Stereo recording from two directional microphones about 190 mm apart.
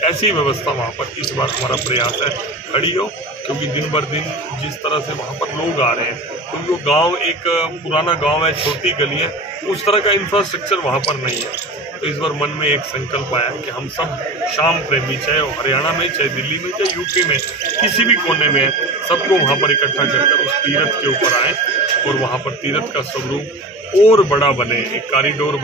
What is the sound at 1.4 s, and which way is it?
A man's voice, 20° left (ahead or behind).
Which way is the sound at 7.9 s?
25° left (ahead or behind).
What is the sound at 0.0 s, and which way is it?
Speech, 35° left (ahead or behind).